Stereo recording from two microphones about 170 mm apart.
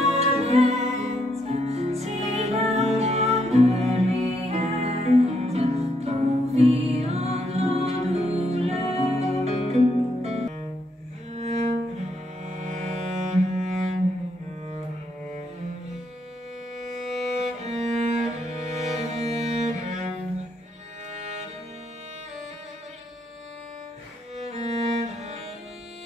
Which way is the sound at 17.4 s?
40° right (ahead or behind).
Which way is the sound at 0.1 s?
40° right (ahead or behind).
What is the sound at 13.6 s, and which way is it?
Cello, 40° right (ahead or behind).